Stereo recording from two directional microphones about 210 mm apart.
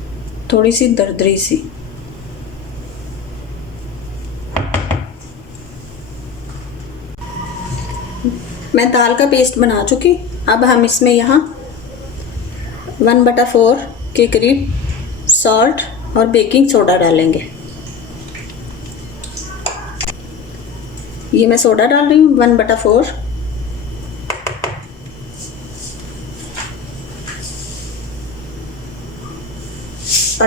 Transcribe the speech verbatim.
थोड़ी सी दरदरी सी। मैं दाल का पेस्ट बना चुकी। अब हम इसमें यहाँ वन बटा फोर के करीब सॉल्ट और बेकिंग सोडा डालेंगे। ये मैं सोडा डाल रही हूँ वन बटा फोर।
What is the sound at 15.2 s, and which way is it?
A woman's voice, 60° left (ahead or behind).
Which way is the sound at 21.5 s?
55° left (ahead or behind).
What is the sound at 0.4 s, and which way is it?
A woman's voice, 55° left (ahead or behind).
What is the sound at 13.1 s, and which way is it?
A woman's voice, 55° left (ahead or behind).